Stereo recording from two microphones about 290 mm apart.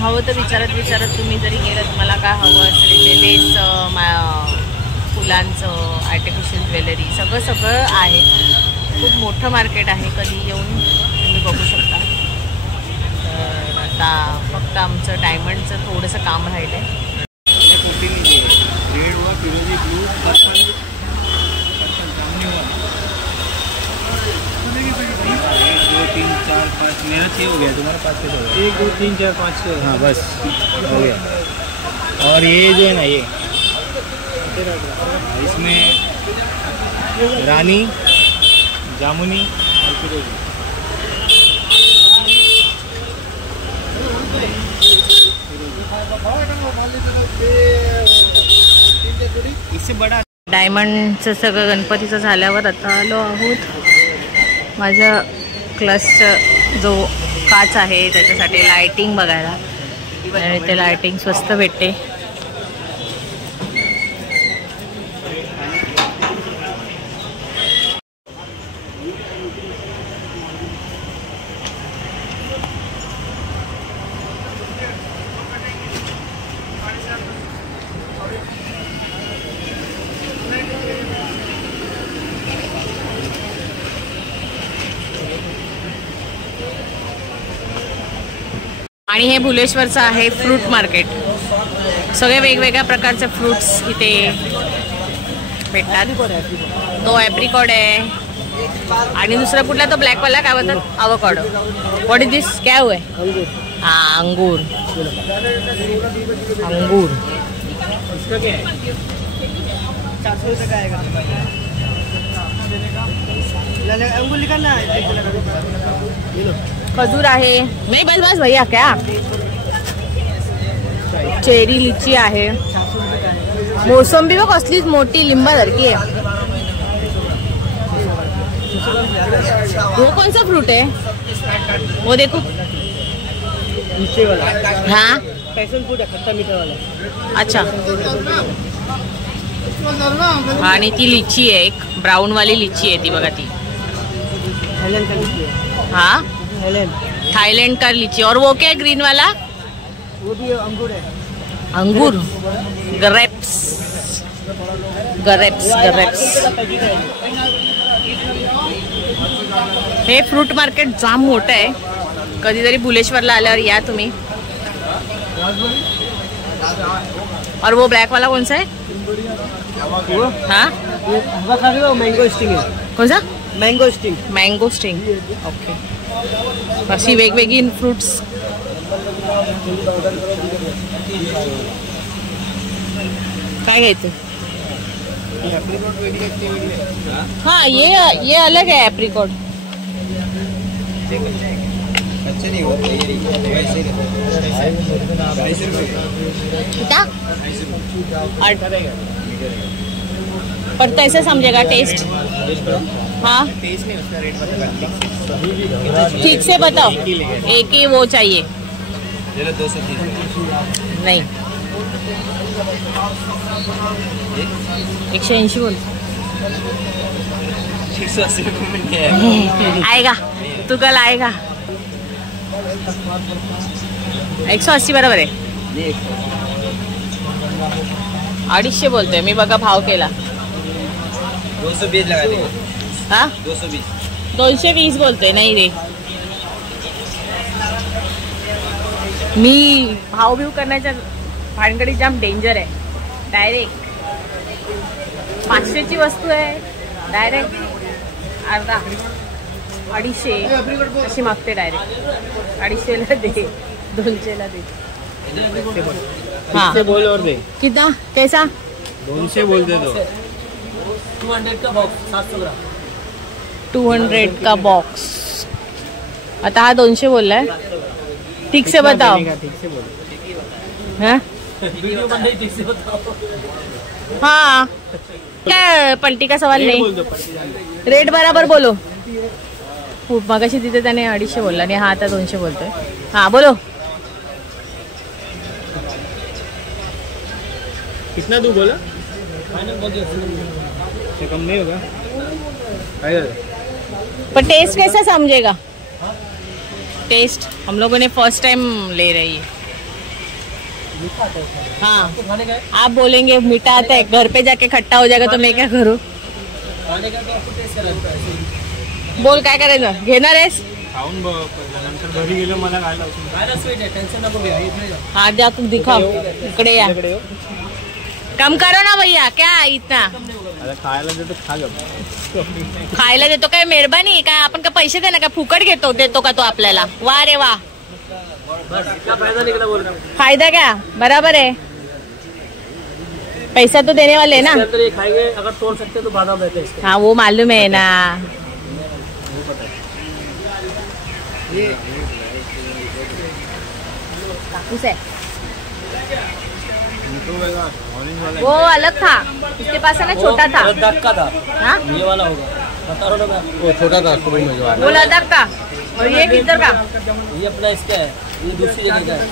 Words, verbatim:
हवं तर विचारत विचारत तुम्ही जरी गेलं तुम्हाला काय हवं असेल ते लेस फुलांचं आर्टिफिशियल ज्वेलरी सगळं सगळं आहे. खूप मोठं मार्केट आहे, कधी येऊन तुम्ही बघू शकता. तर आता फक्त आमचं डायमंडचं थोडंसं काम राहिलं आहे. तीन चार पाँच मेरा छः हो गया, तुम्हारा पाँच छः हो गया. एक दो तीन चार पाँच छः, हाँ बस हो गया. और ये जो है ना ये इसमें रानी जामुनी और फिरोजी. इससे बड़ा डायमंडचं सगळं गणपतीचं झाल्यावर आता आलो आहोत माझ्या क्लस्टर जो काच आहे त्याच्यासाठी लाइटिंग बघायला. आणि ते लाइटिंग स्वस्त भेटते. आणि हे भुलेश्वरचं आहे फ्रूट मार्केट. सगळे वेगवेगळ्या प्रकारचे फ्रूट्स इथे भेटतात. तो ॲप्रिकॉड आहे आणि दुसरा कुठला तो ब्लॅकवाला काय बोलतात आवोकाडो. व्हॉट इज दिस काय हुआ है? हाँ अंगूर अंगूर इसका क्या है? चार सौ रुपये का आएगा. अंगूर निकालना खजूर आहे. नहीं बस बस भैया क्या चेरी लिची आहे. मोसंबी बघ कसलीच मोठी लिंबासारखी आहे. वो कौन सा फ्रूट है? वो देखो नीचे वाला. हाँ पैशन फ्रूट है, खट्टा मीठा वाला. अच्छा आणि ती लिची आहे एक ब्राउन वाली लिची आहे ती बघा ती. हाँ थाईलैंड का लीची. और वो क्या है ग्रीन वाला? वो भी अंगूर है. अंगूर ग्रेप्स ग्रेप्स ग्रेप्स. हे फ्रूट मार्केट जाम मोठं आहे. कधीतरी भुलेश्वरला आल्यावर या तुम्ही. और वो ब्लैक वाला कौन सा है? हाँ मैंगो स्टिंग है. कौन सा? Mango sting. Mango sting okay. अशी वेगवेगळी फ्रूट्स. काय घ्यायचं? हाँ ये ये अलग है एप्रिकॉट। अच्छा नहीं होता ये वैसे कितना पर तो ऐसे समझेगा टेस्ट। हाँ टेस्ट नहीं उसका रेट पता ठीक से बताओ। एक ही वो चाहिए दो सौ तीस नहीं एक सौ ऐसी बोल आएगा तू कल आएगा। एक सौ अस्सी बरोबर आहे अडीचशे बोलतोय मी बघा भाव केला दो सौ बीस लगा दे। हाँ दो सौ बीस दोनशे वीस बोलतोय नाही रे मी भाव बिव करण्याच्या भानगडी जाम डेंजर आहे। डायरेक्ट पाचशेची वस्तू आहे डायरेक्ट अर्धा अडीचशे अशी मागते डायरेक्ट अडीचशेला दे दोनशेला दे। हाँ बोल और दे कितना कैसा दोनशे बोल दे दो टू हंड्रेड का बॉक्स सात सौ ग्राम टू हंड्रेड का बॉक्स। आता हा दोनशे बोललाय ठीक से बताओ। हाँ हाँ क्या पलटी का सवाल नहीं रेट बराबर बोलो। मगाशी तिथे त्याने अडीचशे बोलला आणि हा आता दोनशे बोलतोय। हाँ बोलो कितना तू बोला कम नहीं होगा पर टेस्ट कैसा समझेगा। टेस्ट हम लोगों ने फर्स्ट टाइम ले रही है। हाँ आप बोलेंगे मीठा आता है घर पे जाके खट्टा हो जाएगा तो मैं क्या करूँ। बोल काय करायचं घेणार आहेस खाऊन घरी गेलो मला हाँ जा तू दिखाओ इकडे या कम करो ना भैया क्या इतना खायला देतो खा खायला देतो काय मेहरबानी काय आपण का पैसे दे ना काय फुकट घेतो देतो का तो आपल्याला वा रे वा फायदा क्या बराबर है पैसा तो देने वाले है ना खाएंगे अगर तोड़ सकते तो बादाम रहते हैं। हाँ वो मालूम है ना कापूस है वो अलग था उसके पास है ना छोटा था लद्दाख का था। हाँ ये वाला होगा वो छोटा था वो लद्दाख का और ये किधर का ये अपना इसका है ये दूसरी जगह का है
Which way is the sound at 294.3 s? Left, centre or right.
Centre.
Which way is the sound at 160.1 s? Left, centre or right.
Centre.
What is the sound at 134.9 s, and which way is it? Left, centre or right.
Speech, centre.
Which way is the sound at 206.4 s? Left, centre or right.
Centre.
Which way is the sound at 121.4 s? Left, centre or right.
Centre.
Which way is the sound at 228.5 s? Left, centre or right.
Centre.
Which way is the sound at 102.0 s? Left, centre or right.
Centre.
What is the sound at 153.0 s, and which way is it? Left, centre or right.
Speech, centre.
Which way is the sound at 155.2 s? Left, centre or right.
Centre.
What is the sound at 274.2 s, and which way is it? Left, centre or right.
Speech, centre.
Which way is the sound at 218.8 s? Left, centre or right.
Centre.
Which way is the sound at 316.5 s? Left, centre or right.
Centre.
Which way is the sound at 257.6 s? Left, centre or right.
Centre.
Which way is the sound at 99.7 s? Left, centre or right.
Centre.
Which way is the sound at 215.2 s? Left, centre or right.
Centre.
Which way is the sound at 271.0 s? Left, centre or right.
Centre.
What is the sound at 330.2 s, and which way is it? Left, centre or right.
A woman's voice, centre.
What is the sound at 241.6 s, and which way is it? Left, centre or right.
Speech, centre.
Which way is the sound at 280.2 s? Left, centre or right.
Centre.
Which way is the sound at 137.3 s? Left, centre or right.
Centre.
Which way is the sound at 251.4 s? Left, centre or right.
Centre.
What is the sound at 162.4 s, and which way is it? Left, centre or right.
Speech, centre.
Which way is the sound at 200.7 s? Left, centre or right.
Centre.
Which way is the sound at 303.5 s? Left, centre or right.
Centre.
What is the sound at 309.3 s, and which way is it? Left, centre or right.
Speech, centre.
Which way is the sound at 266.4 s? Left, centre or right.
Centre.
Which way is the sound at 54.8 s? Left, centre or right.
Centre.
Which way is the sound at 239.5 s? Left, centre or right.
Centre.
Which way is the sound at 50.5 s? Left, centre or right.
Centre.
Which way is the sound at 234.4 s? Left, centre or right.
Right.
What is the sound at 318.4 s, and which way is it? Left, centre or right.
A woman's voice, centre.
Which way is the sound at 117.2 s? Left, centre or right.
Centre.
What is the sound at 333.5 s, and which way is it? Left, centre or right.
A woman's voice, centre.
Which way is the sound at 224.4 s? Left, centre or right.
Centre.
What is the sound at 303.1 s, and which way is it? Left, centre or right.
Speech, right.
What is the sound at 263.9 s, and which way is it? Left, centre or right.
Speech, centre.